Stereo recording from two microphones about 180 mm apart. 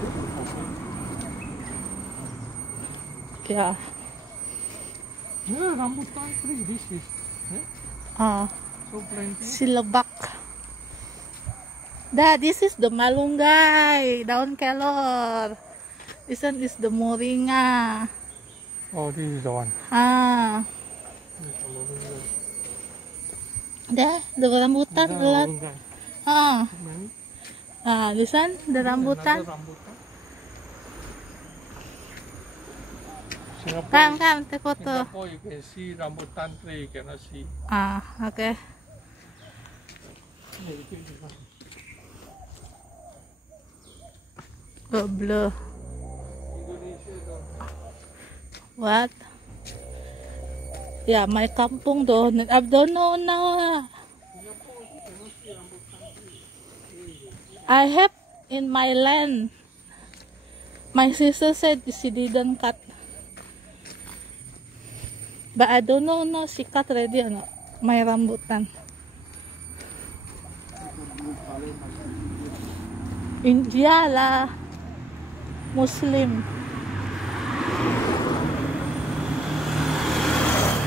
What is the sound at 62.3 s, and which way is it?
A woman's voice, 35° right (ahead or behind).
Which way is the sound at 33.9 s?
5° right (ahead or behind).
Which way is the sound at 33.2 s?
45° left (ahead or behind).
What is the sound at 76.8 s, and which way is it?
Vehicle, 5° right (ahead or behind).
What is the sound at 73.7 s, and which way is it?
A woman's voice, 35° right (ahead or behind).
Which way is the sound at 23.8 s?
35° right (ahead or behind).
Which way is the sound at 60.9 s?
25° right (ahead or behind).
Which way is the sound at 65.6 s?
40° right (ahead or behind).